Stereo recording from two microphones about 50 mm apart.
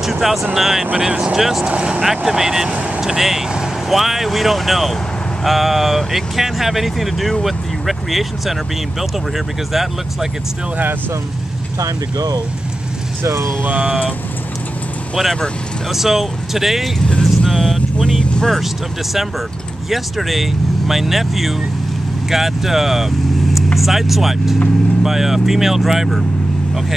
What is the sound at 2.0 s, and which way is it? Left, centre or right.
Speech, centre.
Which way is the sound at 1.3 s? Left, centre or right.
Centre.